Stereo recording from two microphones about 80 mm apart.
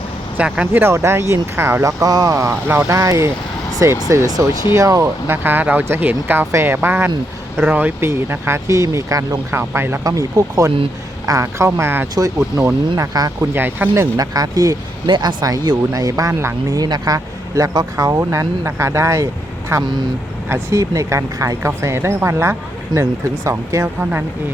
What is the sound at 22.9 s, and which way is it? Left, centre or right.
Speech, right.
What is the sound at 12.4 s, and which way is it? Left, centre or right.
Speech, centre.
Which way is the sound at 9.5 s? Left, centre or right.
Right.